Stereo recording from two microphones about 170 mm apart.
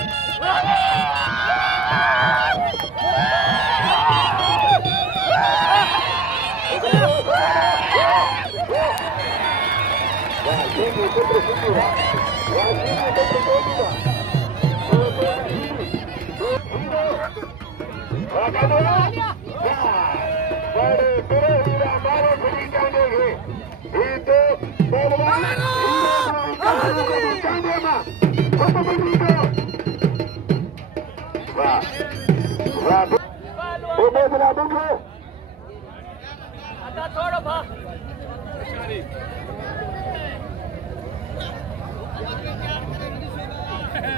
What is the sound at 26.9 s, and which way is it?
Music, 40° left (ahead or behind).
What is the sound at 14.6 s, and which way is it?
Music, 35° right (ahead or behind).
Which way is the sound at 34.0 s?
40° right (ahead or behind).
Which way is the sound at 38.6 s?
60° left (ahead or behind).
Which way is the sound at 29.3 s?
50° right (ahead or behind).